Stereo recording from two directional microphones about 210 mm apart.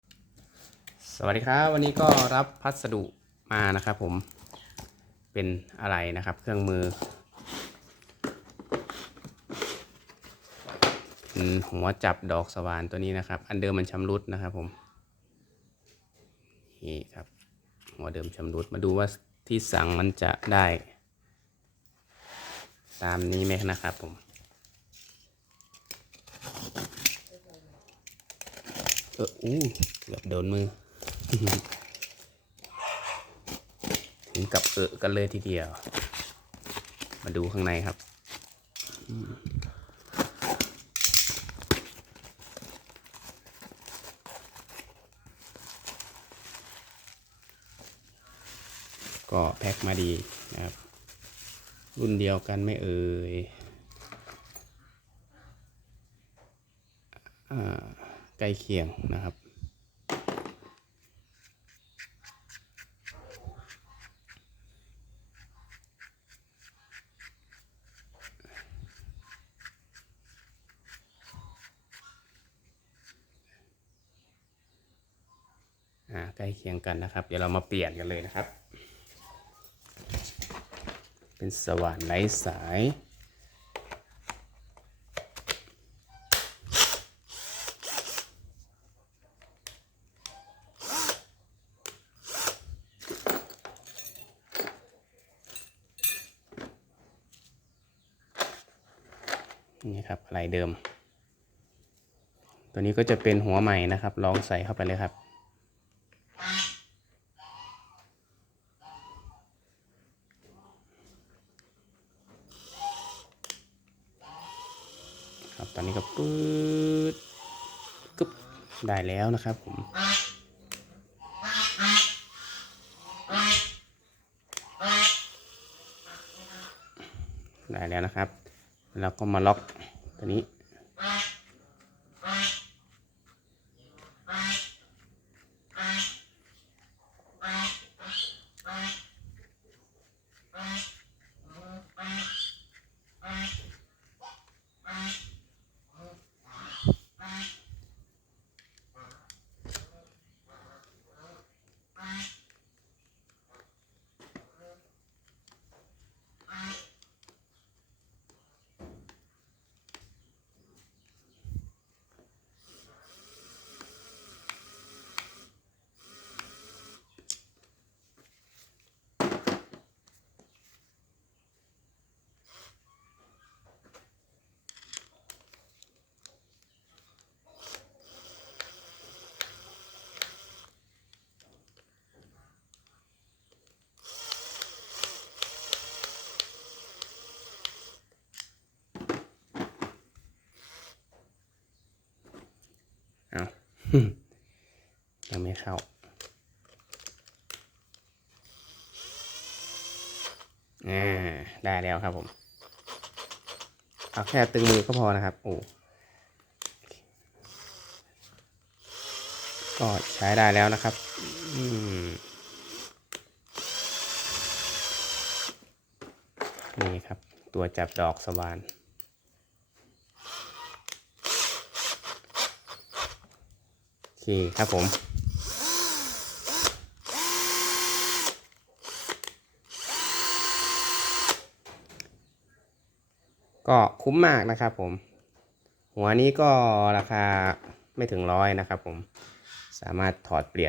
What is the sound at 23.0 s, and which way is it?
Speech, 20° right (ahead or behind).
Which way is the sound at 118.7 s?
Centre (ahead or behind).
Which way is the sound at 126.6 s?
5° right (ahead or behind).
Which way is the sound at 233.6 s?
10° right (ahead or behind).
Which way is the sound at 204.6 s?
Centre (ahead or behind).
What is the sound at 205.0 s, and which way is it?
Speech, 10° right (ahead or behind).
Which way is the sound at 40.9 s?
20° right (ahead or behind).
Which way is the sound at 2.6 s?
10° right (ahead or behind).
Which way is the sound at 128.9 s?
5° right (ahead or behind).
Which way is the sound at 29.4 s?
5° right (ahead or behind).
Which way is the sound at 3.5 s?
10° left (ahead or behind).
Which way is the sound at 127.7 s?
10° right (ahead or behind).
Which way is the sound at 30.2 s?
30° right (ahead or behind).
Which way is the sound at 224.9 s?
15° right (ahead or behind).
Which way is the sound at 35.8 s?
10° left (ahead or behind).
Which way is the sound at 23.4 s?
5° right (ahead or behind).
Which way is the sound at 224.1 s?
15° right (ahead or behind).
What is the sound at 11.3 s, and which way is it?
Speech, 20° left (ahead or behind).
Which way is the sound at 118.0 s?
5° right (ahead or behind).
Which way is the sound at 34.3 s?
20° right (ahead or behind).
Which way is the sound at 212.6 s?
5° right (ahead or behind).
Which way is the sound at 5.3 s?
5° left (ahead or behind).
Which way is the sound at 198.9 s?
10° right (ahead or behind).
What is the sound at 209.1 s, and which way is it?
Speech, centre (ahead or behind).